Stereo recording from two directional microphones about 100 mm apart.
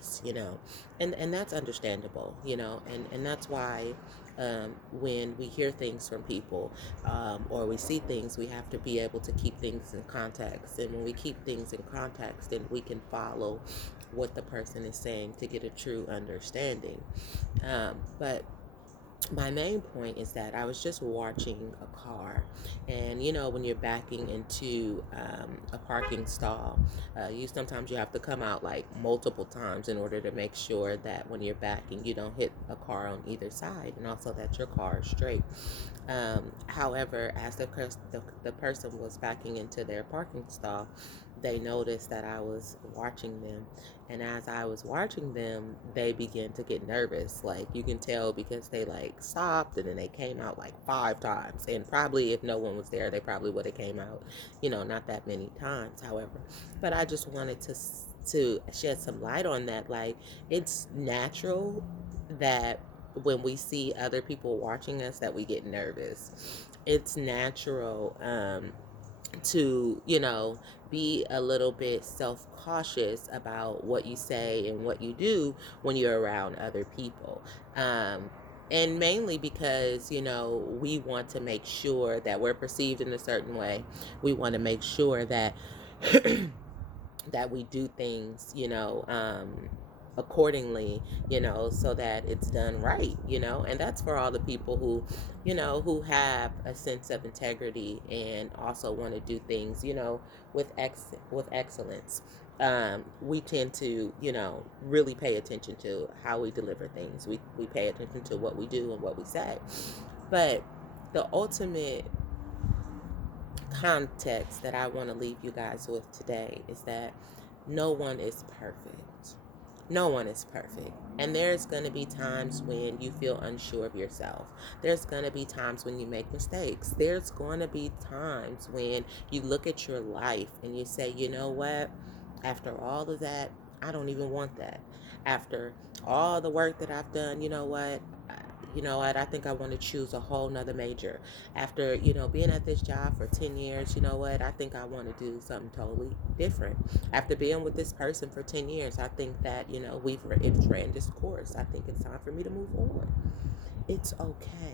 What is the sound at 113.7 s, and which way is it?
Speech, 50° right (ahead or behind).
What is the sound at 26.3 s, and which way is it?
Speech, 50° right (ahead or behind).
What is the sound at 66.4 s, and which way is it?
Speech, 55° right (ahead or behind).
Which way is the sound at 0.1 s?
55° right (ahead or behind).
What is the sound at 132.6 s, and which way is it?
Speech, 50° right (ahead or behind).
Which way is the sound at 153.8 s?
40° right (ahead or behind).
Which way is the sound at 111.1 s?
55° right (ahead or behind).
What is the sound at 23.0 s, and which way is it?
Speech, 50° right (ahead or behind).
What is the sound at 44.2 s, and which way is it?
Speech, 45° right (ahead or behind).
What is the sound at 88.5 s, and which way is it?
Speech, 45° right (ahead or behind).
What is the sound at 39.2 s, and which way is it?
Speech, 50° right (ahead or behind).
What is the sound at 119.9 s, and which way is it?
Speech, 45° right (ahead or behind).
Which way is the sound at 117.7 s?
50° right (ahead or behind).